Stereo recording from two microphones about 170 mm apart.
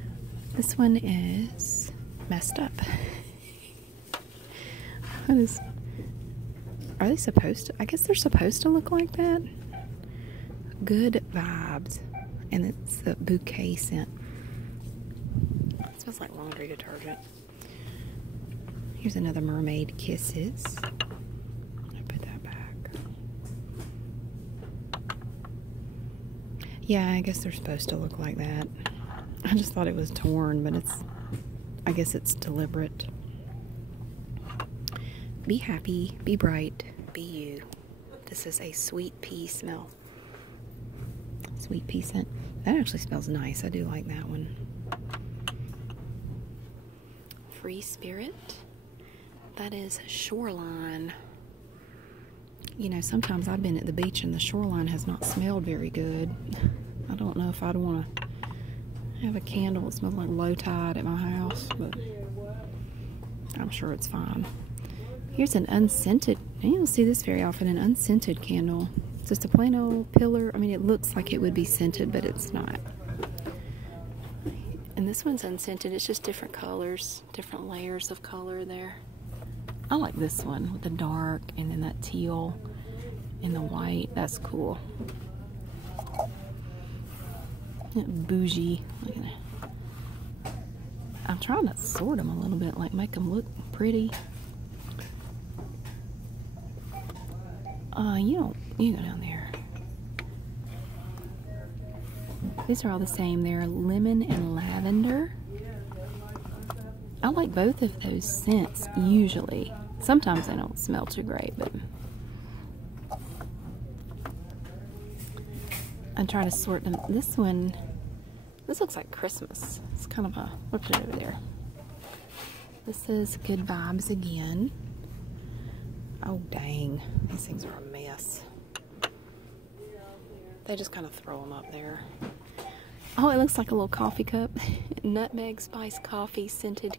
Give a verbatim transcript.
This one is messed up. What is... Are they supposed to? I guess they're supposed to look like that. Good vibes. And it's the bouquet scent. It smells like laundry detergent. Here's another Mermaid Kisses. I put that back. Yeah, I guess they're supposed to look like that. I just thought it was torn, but it's... I guess it's deliberate. Be happy, be bright, be you. This is a sweet pea smell. Sweet pea scent. That actually smells nice. I do like that one. Free Spirit. That is Shoreline. You know, sometimes I've been at the beach and the shoreline has not smelled very good. I don't know if I'd want to have a candle that smells like low tide at my house, but I'm sure it's fine. Here's an unscented, you don't see this very often, an unscented candle. It's just a plain old pillar. I mean, it looks like it would be scented, but it's not. And this one's unscented. It's just different colors, different layers of color there. I like this one with the dark and then that teal and the white. That's cool. Bougie. Look at that. I'm trying to sort them a little bit, like make them look pretty. Uh, you don't, you go down there. These are all the same. They're lemon and lavender. I like both of those scents usually. Sometimes they don't smell too great, but I'm trying to sort them. This one, this looks like Christmas. It's kind of a, what's it over there? This is Good Vibes again. Oh dang, these things are a mess. They just kind of throw them up there. Oh, it looks like a little coffee cup. Nutmeg spice coffee scented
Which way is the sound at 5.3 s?
50° right (ahead or behind).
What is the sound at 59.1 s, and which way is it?
Speech, 40° right (ahead or behind).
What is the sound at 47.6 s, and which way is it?
Speech, 45° right (ahead or behind).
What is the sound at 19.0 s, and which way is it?
Speech, 50° right (ahead or behind).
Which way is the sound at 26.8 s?
45° right (ahead or behind).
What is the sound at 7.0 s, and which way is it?
Speech, 45° right (ahead or behind).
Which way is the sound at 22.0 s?
45° right (ahead or behind).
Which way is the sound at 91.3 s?
30° right (ahead or behind).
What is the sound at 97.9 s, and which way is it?
Speech, 30° right (ahead or behind).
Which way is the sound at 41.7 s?
45° right (ahead or behind).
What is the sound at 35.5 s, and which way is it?
Speech, 50° right (ahead or behind).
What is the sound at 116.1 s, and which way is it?
Speech, 30° right (ahead or behind).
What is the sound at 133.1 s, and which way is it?
Speech, 35° right (ahead or behind).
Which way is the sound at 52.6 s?
55° right (ahead or behind).